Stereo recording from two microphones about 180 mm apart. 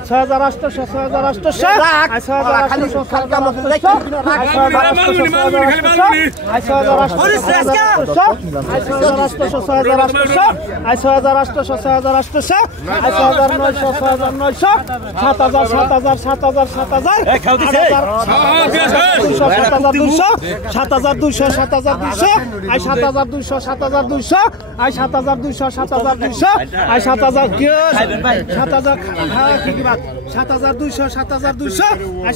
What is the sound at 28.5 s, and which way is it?
Speech, 70° left (ahead or behind).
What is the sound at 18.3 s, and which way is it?
A man's voice, 85° right.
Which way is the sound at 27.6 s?
50° left (ahead or behind).